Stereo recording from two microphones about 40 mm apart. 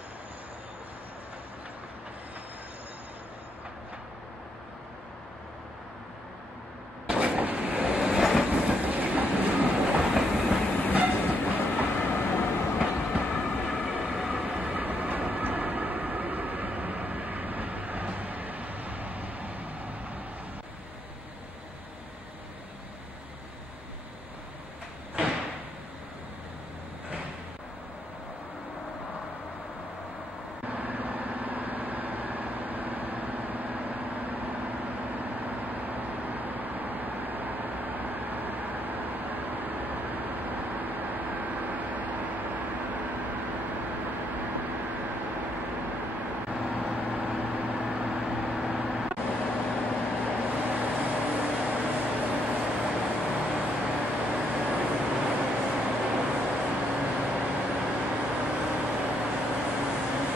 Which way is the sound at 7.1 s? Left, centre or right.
Right.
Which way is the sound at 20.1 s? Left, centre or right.
Right.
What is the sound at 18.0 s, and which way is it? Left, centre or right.
Vehicle, right.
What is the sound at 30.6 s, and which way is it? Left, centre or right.
Vehicle, right.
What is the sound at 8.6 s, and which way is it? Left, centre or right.
Train, right.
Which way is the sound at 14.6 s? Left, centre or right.
Right.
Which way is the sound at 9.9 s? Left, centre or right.
Centre.